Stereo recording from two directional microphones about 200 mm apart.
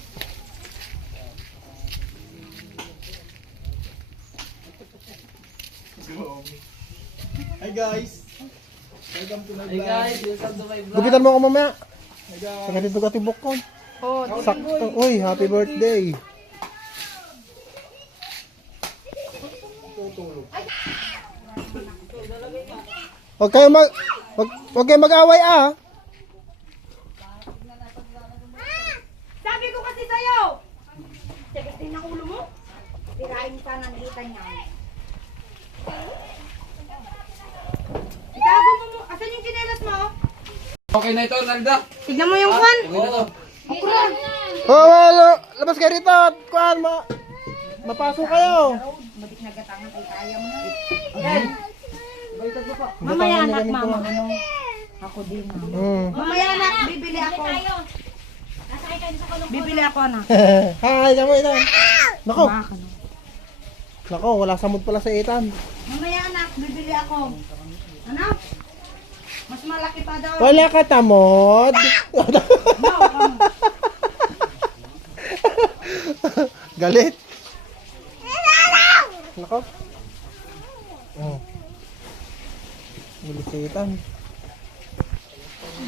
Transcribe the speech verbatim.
Hi guys! Welcome to my vlog. Hi guys! Welcome to my vlog. Gupitan mo ako mamaya. Hi guys! Saka dito ka tibok ko. Oh, sakto. Uy, happy birthday! Huwag kayo mag... Huwag, huwag kayo mag-away ah! Sabi ko kasi sa'yo! Tigas-tingin ang ulo mo? Tirahin ka ng hita niya. Itago mo mo. Asan yung chinelas mo? Okay na ito, Nalda. Tignan mo yung kwan. Oo. Akuran. Oo, wala. Labas kayo rito. Kwan, ma... Mapasok kayo. Madik na gatangan ay kaya mo na. Yan. Mamaya anak, mama. Ano? Ako din. Mamaya anak, bibili ako. Bibili ako, anak. Hi, damo ito. Nako. Nako, wala samod pala sa Ethan. Mamaya anak, bibili ako. Ano? Mas malaki pa daw. Wala ka tamod. No, um. Galit. Nako. Oh. Galit si Ethan.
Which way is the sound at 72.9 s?
15° left (ahead or behind).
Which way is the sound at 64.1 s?
10° left (ahead or behind).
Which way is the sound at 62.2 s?
25° left (ahead or behind).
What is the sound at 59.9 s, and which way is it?
A woman's voice, 50° left (ahead or behind).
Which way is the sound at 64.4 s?
10° left (ahead or behind).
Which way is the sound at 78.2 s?
10° right (ahead or behind).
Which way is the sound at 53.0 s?
5° left (ahead or behind).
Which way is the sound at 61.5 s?
10° left (ahead or behind).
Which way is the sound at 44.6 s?
Centre (ahead or behind).